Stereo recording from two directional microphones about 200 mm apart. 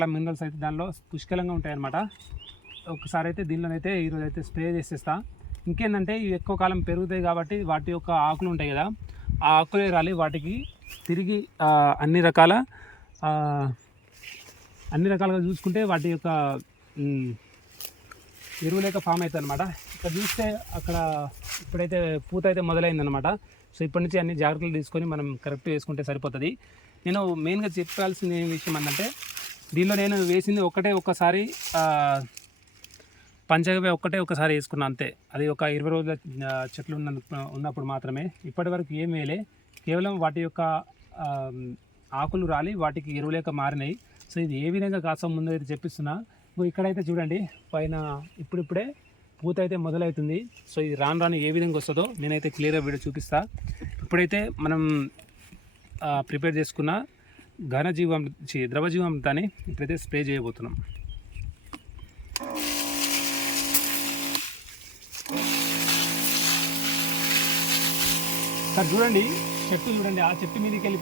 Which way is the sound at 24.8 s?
25° right (ahead or behind).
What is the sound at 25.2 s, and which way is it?
Speech, centre (ahead or behind).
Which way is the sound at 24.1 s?
15° right (ahead or behind).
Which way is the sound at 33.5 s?
5° left (ahead or behind).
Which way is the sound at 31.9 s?
Centre (ahead or behind).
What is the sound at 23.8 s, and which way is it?
Speech, 30° right (ahead or behind).